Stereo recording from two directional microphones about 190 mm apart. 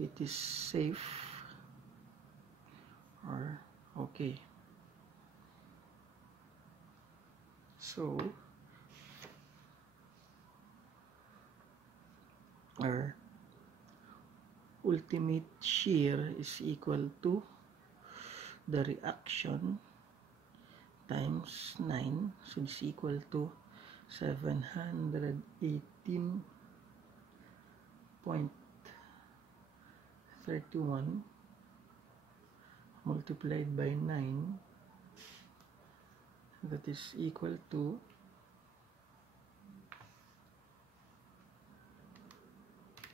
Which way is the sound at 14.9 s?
35° right (ahead or behind).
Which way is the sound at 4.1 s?
35° right (ahead or behind).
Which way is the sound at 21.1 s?
35° right (ahead or behind).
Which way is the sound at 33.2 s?
30° right (ahead or behind).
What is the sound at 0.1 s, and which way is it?
Speech, 35° right (ahead or behind).